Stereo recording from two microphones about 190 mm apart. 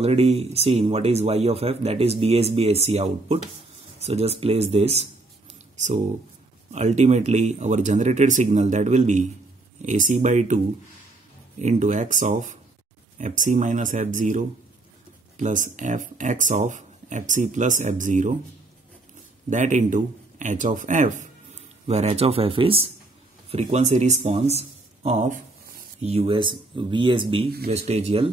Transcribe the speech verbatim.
already seen what is y of f, that is D S B S C output. So just place this. So ultimately our generated signal, that will be A C by two into x of F C minus F zero plus f x of F C plus F zero, that into h of f, where h of f is frequency response of U S V S B vestigial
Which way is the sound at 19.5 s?
40° right (ahead or behind).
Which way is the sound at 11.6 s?
40° right (ahead or behind).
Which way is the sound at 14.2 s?
40° right (ahead or behind).